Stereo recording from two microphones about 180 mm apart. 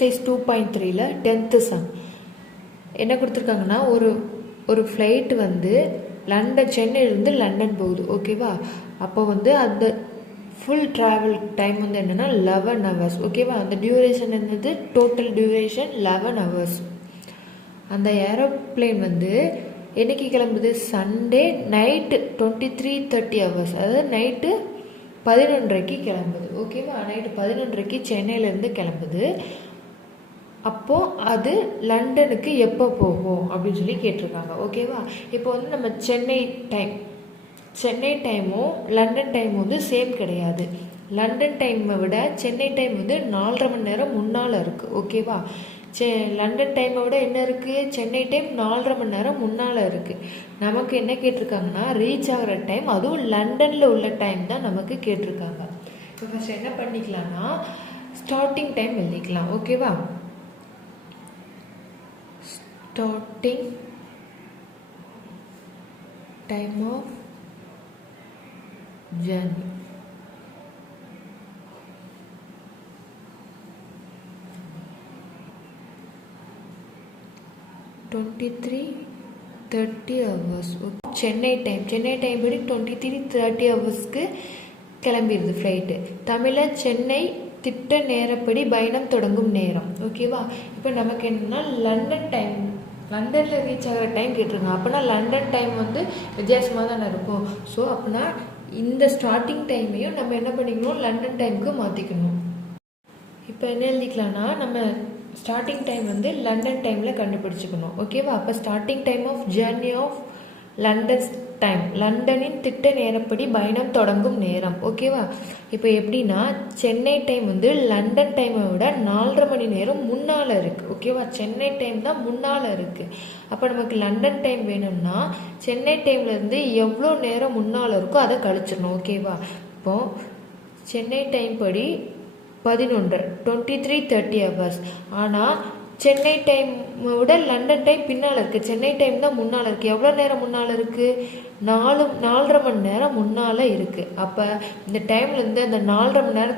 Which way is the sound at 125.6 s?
45° left (ahead or behind).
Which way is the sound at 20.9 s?
50° left (ahead or behind).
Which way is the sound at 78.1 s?
60° left (ahead or behind).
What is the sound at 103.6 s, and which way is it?
A woman's voice, 40° left (ahead or behind).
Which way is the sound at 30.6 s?
45° left (ahead or behind).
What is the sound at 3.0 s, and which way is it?
A woman's voice, 50° left (ahead or behind).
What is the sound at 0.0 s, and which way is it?
A woman's voice, 40° left (ahead or behind).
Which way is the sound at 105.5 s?
40° left (ahead or behind).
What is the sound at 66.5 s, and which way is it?
Speech, 55° left (ahead or behind).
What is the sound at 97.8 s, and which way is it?
A woman's voice, 50° left (ahead or behind).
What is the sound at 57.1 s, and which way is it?
A woman's voice, 45° left (ahead or behind).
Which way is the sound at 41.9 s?
45° left (ahead or behind).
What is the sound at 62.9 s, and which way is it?
A woman's voice, 55° left (ahead or behind).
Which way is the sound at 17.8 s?
50° left (ahead or behind).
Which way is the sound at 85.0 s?
45° left (ahead or behind).